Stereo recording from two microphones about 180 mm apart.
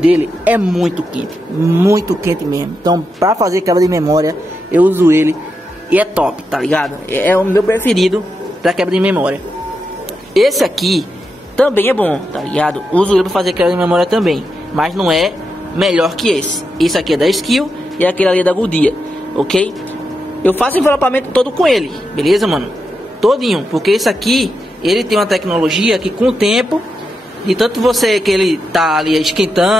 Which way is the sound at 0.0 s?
10° right (ahead or behind).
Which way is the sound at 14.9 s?
Centre (ahead or behind).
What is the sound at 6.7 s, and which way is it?
A man's voice, 10° left (ahead or behind).